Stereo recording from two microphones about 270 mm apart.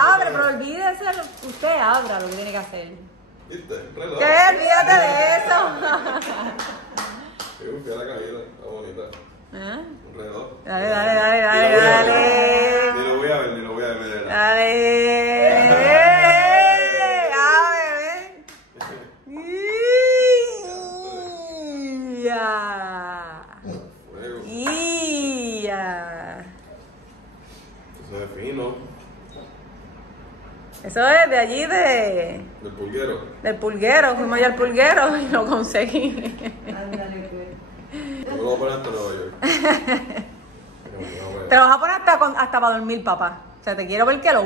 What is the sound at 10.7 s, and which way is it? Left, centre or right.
Chant, centre.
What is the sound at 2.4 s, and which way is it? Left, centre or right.
Speech, centre.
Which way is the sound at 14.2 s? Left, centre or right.
Centre.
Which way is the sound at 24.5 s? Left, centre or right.
Centre.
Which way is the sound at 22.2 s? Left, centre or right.
Centre.